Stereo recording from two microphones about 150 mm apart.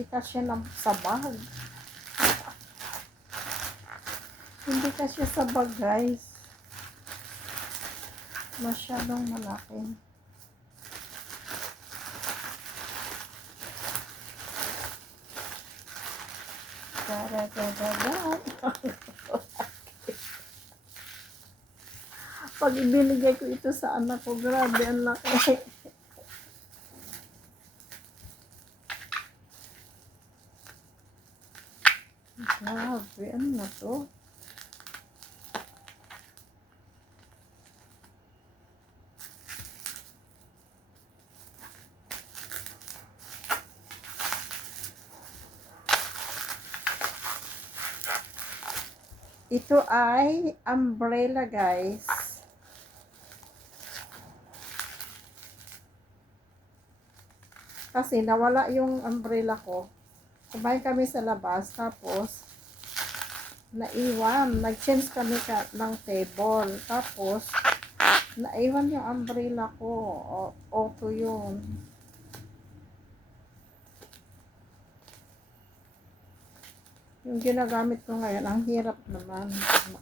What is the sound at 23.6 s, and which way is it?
Speech, 10° right (ahead or behind).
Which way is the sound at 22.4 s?
Centre (ahead or behind).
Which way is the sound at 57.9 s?
20° right (ahead or behind).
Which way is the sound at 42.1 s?
Centre (ahead or behind).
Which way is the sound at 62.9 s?
Centre (ahead or behind).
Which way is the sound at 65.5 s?
10° right (ahead or behind).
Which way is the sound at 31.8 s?
10° left (ahead or behind).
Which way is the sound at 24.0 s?
Centre (ahead or behind).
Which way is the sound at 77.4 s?
15° right (ahead or behind).